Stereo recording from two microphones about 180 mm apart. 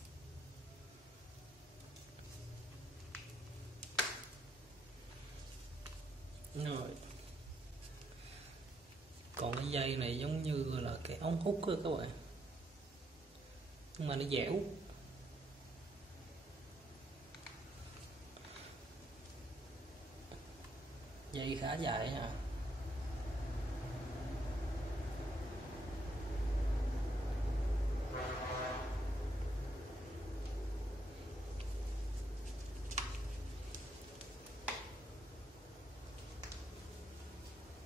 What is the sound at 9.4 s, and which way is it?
A man's voice, 35° right (ahead or behind).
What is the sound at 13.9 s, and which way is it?
Speech, 35° right (ahead or behind).